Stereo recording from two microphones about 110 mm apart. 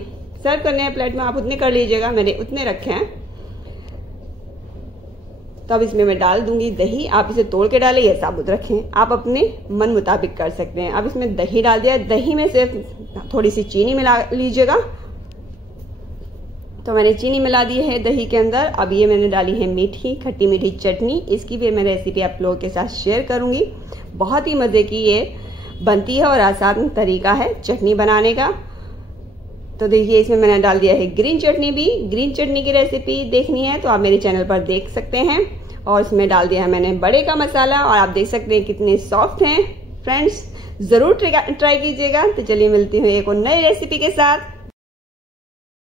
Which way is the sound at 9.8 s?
45° right (ahead or behind).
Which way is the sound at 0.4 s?
45° right (ahead or behind).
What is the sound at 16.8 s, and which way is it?
A woman's voice, 35° right (ahead or behind).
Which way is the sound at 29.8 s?
35° right (ahead or behind).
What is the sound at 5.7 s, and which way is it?
A woman's voice, 50° right (ahead or behind).